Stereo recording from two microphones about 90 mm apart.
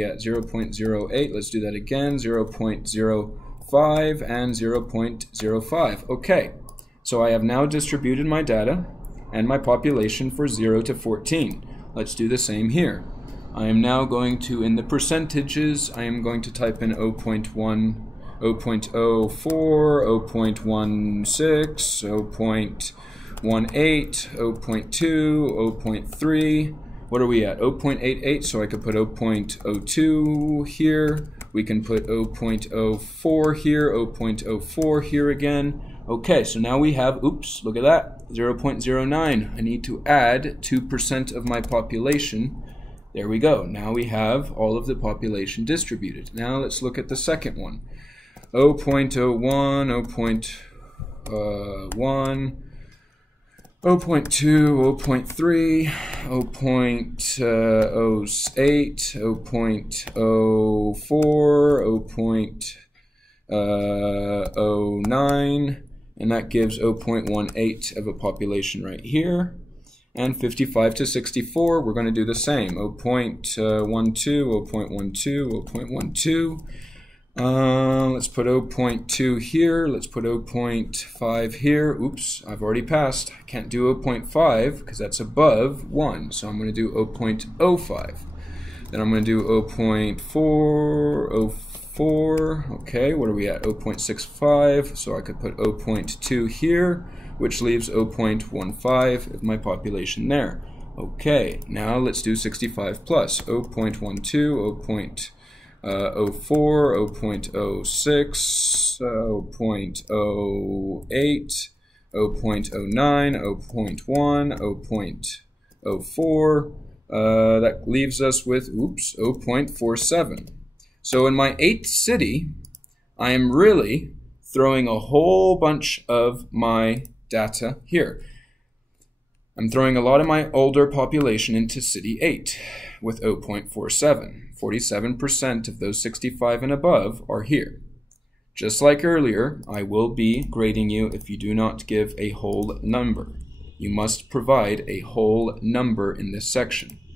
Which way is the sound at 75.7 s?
10° left (ahead or behind).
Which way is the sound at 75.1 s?
5° left (ahead or behind).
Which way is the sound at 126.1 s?
Centre (ahead or behind).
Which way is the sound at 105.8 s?
5° left (ahead or behind).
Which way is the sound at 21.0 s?
Centre (ahead or behind).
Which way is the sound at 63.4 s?
5° left (ahead or behind).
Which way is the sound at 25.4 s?
10° right (ahead or behind).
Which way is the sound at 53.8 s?
Centre (ahead or behind).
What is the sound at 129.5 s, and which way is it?
Speech, 5° left (ahead or behind).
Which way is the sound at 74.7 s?
15° left (ahead or behind).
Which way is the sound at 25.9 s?
Centre (ahead or behind).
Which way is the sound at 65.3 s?
Centre (ahead or behind).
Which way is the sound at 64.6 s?
5° left (ahead or behind).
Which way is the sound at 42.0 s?
5° left (ahead or behind).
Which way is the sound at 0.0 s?
5° left (ahead or behind).